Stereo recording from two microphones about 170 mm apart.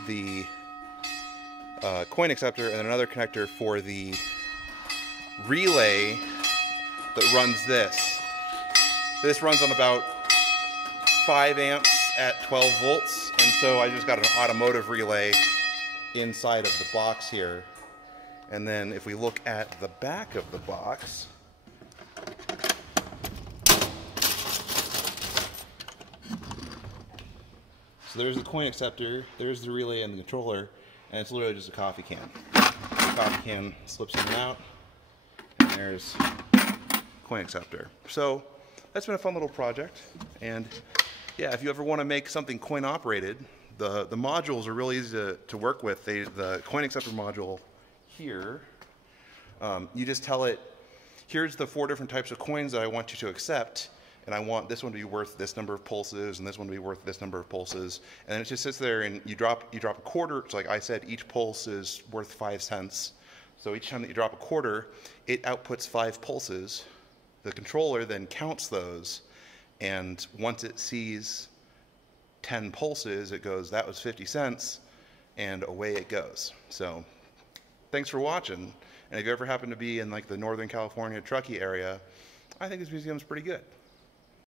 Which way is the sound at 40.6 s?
20° right (ahead or behind).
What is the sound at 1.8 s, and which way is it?
Speech, 10° left (ahead or behind).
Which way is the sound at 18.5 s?
10° left (ahead or behind).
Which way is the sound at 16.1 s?
30° left (ahead or behind).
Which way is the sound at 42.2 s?
Centre (ahead or behind).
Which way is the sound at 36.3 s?
10° right (ahead or behind).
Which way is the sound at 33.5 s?
40° left (ahead or behind).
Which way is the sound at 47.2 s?
15° left (ahead or behind).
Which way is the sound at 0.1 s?
5° left (ahead or behind).